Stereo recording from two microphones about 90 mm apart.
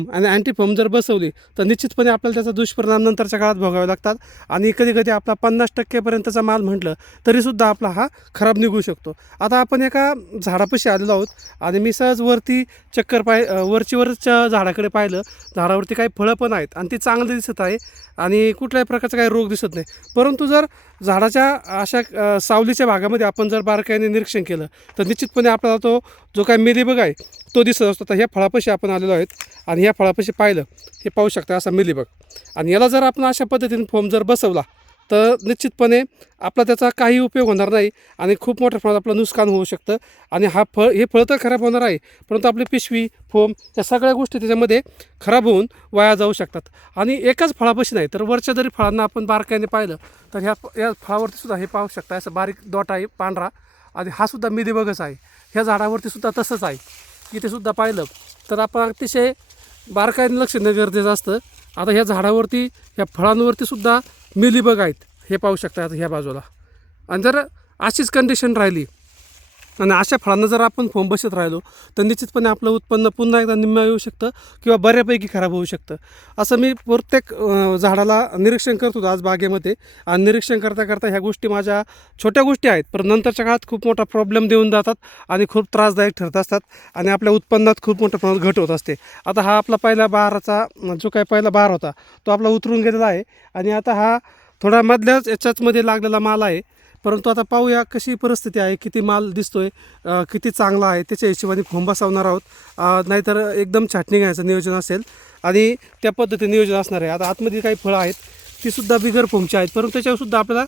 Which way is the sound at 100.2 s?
40° right (ahead or behind).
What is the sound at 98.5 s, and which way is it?
Speech, 55° right (ahead or behind).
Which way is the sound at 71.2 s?
25° right (ahead or behind).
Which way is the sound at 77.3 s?
35° right (ahead or behind).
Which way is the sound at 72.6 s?
50° right (ahead or behind).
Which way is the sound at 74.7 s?
5° right (ahead or behind).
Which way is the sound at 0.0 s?
55° right (ahead or behind).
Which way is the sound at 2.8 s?
45° right (ahead or behind).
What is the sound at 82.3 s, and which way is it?
Speech, 5° left (ahead or behind).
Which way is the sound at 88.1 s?
30° left (ahead or behind).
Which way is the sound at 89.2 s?
20° left (ahead or behind).